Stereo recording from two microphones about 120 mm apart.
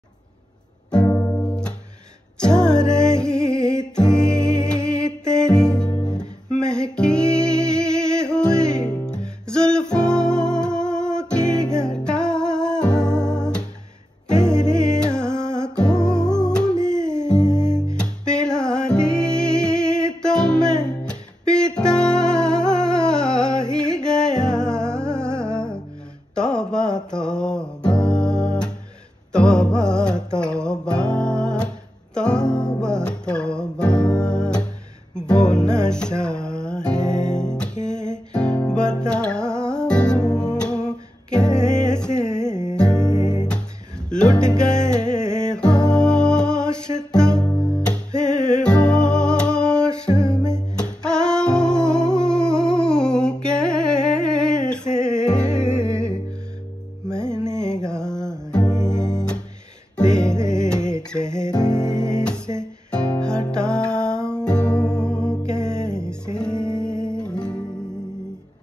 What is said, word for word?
जा रही थी तेरी महकी हुई जुल्फों की घटा, तेरे आँखों ने पिला दी तो मैं पीता ही गया। तौबा तौबा तौबा तौबा तौबा तौबा, वो नशा है कि बताऊं कैसे। लुट गए होश तो फिर होश में आऊं कैसे। मैंने गाए तेरे चेहरे से हटाऊं कैसे।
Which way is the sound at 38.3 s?
10° left (ahead or behind).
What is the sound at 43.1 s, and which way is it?
Music, 85° left.